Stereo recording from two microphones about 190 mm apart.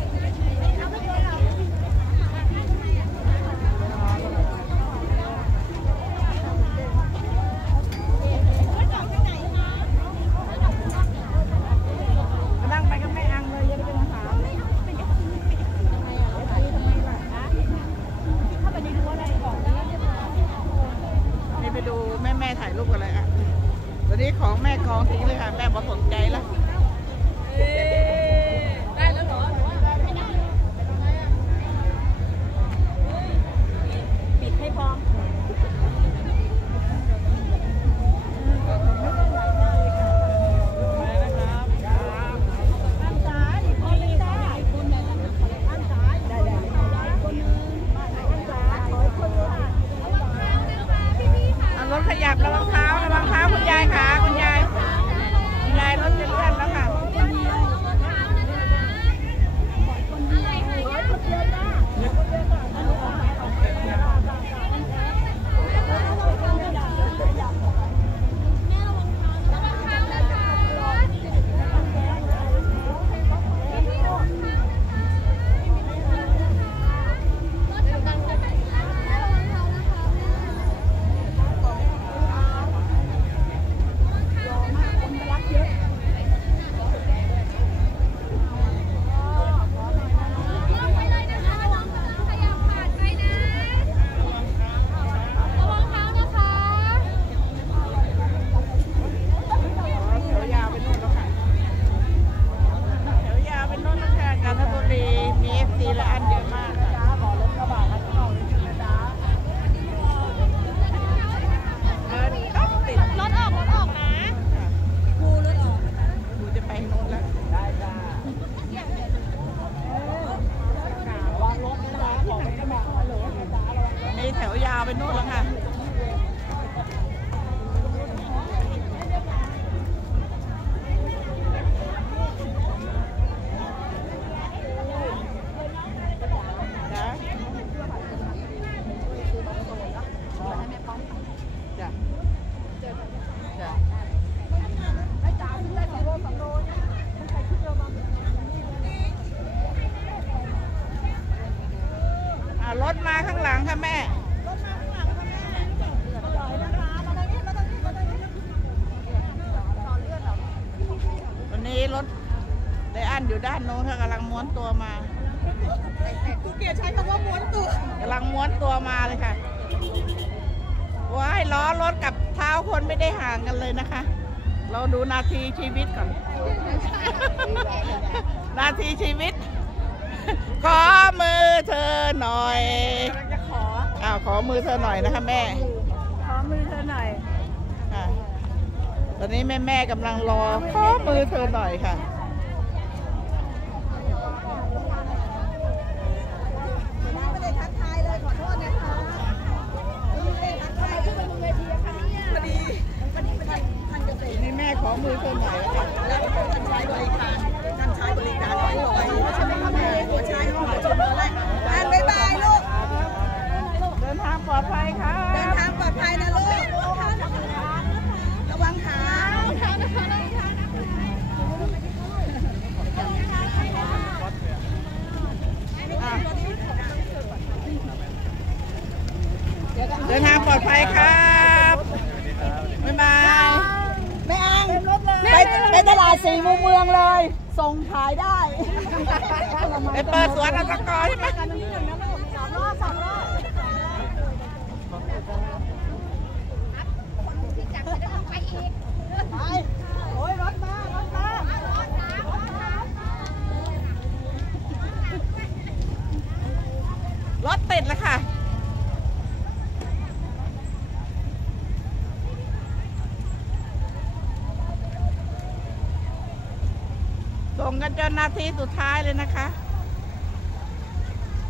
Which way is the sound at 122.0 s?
35° left (ahead or behind).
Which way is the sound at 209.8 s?
55° left (ahead or behind).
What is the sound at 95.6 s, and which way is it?
Music, 30° right (ahead or behind).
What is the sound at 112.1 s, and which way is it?
Music, 5° left (ahead or behind).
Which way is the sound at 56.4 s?
5° right (ahead or behind).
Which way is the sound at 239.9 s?
5° left (ahead or behind).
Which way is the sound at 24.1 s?
Centre (ahead or behind).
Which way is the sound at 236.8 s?
15° right (ahead or behind).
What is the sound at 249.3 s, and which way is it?
Vehicle, 20° left (ahead or behind).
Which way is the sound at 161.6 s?
Centre (ahead or behind).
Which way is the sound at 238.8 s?
50° right (ahead or behind).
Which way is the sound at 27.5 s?
55° right (ahead or behind).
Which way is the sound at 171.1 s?
Centre (ahead or behind).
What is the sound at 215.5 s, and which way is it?
Hubbub, 55° left (ahead or behind).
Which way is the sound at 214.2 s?
5° left (ahead or behind).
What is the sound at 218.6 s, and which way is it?
Vehicle, 50° left (ahead or behind).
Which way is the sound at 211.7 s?
50° left (ahead or behind).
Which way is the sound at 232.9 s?
45° left (ahead or behind).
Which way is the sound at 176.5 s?
50° right (ahead or behind).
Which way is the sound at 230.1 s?
40° left (ahead or behind).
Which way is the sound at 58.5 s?
60° left (ahead or behind).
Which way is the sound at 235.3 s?
45° right (ahead or behind).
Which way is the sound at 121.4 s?
25° left (ahead or behind).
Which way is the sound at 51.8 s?
5° right (ahead or behind).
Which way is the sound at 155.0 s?
10° right (ahead or behind).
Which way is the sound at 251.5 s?
60° left (ahead or behind).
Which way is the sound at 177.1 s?
5° right (ahead or behind).